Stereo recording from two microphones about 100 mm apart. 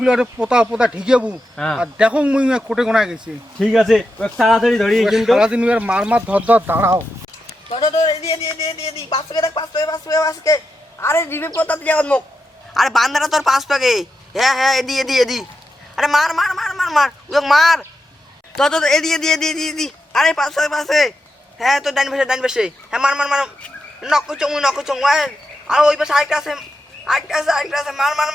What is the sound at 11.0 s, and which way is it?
A man's voice, 25° left (ahead or behind).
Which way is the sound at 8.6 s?
70° left (ahead or behind).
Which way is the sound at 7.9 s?
90° left.